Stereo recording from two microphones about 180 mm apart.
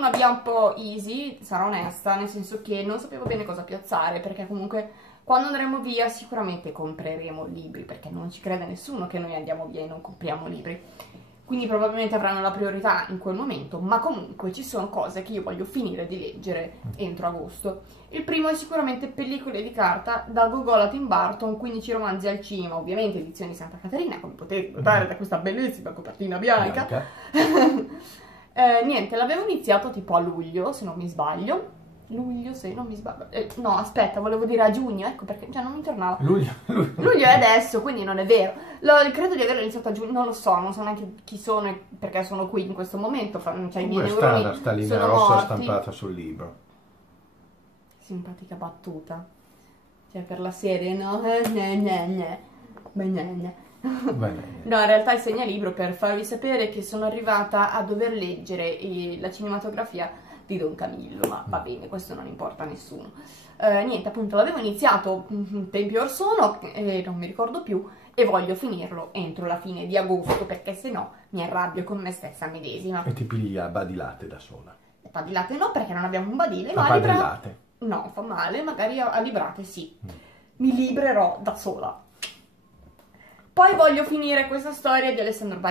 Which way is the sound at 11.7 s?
25° right (ahead or behind).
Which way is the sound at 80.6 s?
20° right (ahead or behind).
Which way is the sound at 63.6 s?
20° right (ahead or behind).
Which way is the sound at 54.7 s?
15° right (ahead or behind).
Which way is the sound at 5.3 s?
25° right (ahead or behind).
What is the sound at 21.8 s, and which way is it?
A woman's voice, 25° right (ahead or behind).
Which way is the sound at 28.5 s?
20° right (ahead or behind).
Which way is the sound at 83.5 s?
25° right (ahead or behind).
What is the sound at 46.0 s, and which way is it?
Speech, 10° left (ahead or behind).